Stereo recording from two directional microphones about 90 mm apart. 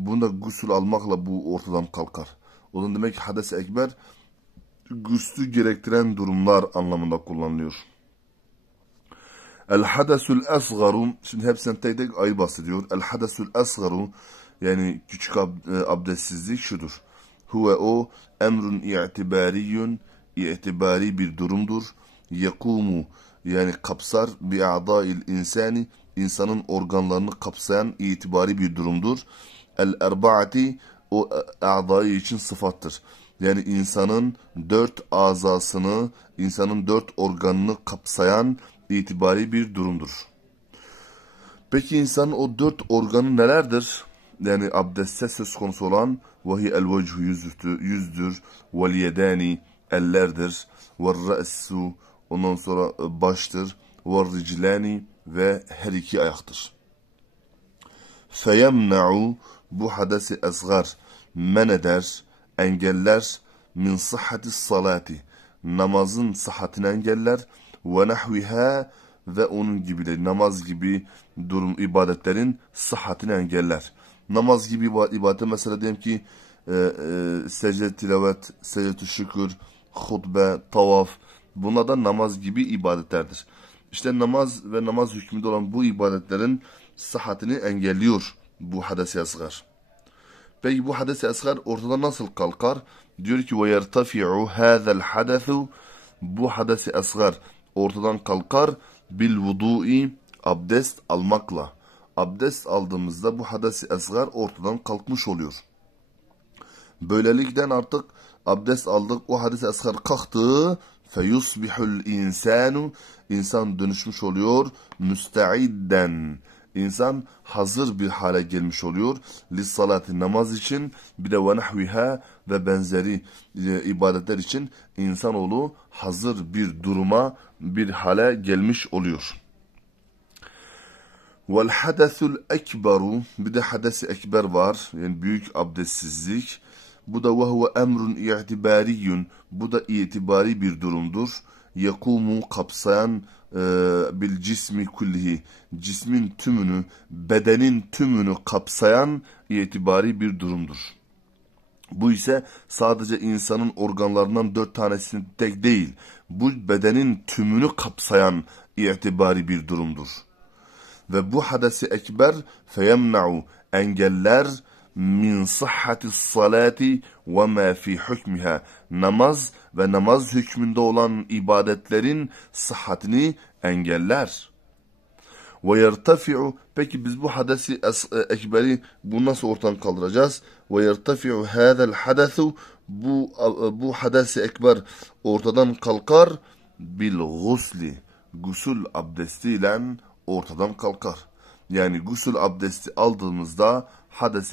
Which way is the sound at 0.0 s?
40° right (ahead or behind).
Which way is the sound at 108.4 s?
45° right (ahead or behind).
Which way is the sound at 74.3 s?
40° right (ahead or behind).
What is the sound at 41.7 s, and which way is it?
Speech, 40° right (ahead or behind).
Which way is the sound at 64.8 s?
35° right (ahead or behind).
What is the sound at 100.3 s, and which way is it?
Speech, 40° right (ahead or behind).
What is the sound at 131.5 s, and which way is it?
Speech, 30° right (ahead or behind).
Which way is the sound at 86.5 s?
10° right (ahead or behind).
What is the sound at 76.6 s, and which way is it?
Speech, 35° right (ahead or behind).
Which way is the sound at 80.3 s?
35° right (ahead or behind).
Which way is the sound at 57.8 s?
65° right (ahead or behind).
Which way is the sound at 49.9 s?
30° right (ahead or behind).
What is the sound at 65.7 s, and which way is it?
A man's voice, 45° right (ahead or behind).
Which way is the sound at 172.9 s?
35° right (ahead or behind).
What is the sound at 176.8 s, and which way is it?
Speech, 25° right (ahead or behind).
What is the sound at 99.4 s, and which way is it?
Speech, centre (ahead or behind).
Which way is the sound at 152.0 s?
25° right (ahead or behind).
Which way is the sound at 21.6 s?
40° right (ahead or behind).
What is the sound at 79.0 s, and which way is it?
Speech, 55° right (ahead or behind).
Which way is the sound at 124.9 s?
25° right (ahead or behind).